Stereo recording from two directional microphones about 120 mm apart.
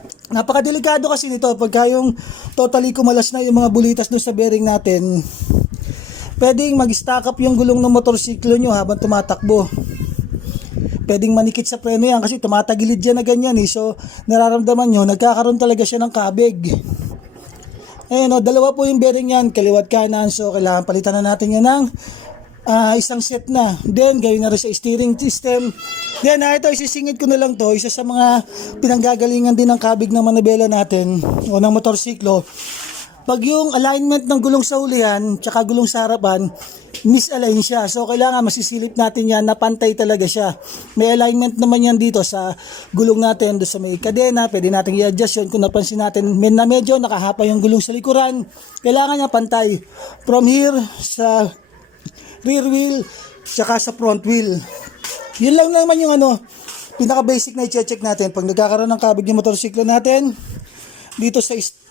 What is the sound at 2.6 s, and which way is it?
Speech, 40° left (ahead or behind).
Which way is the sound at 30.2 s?
60° left (ahead or behind).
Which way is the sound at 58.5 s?
45° left (ahead or behind).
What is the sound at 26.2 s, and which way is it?
A man's voice, 80° left.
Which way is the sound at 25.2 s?
25° left (ahead or behind).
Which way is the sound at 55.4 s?
50° left (ahead or behind).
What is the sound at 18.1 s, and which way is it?
Speech, 35° left (ahead or behind).